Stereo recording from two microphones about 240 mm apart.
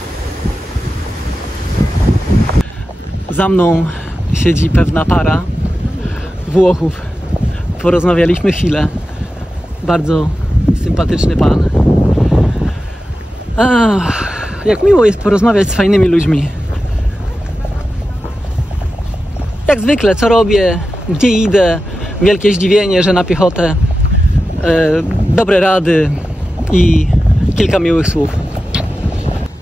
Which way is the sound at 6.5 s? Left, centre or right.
Centre.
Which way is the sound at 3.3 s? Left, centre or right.
Centre.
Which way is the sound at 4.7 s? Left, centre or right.
Centre.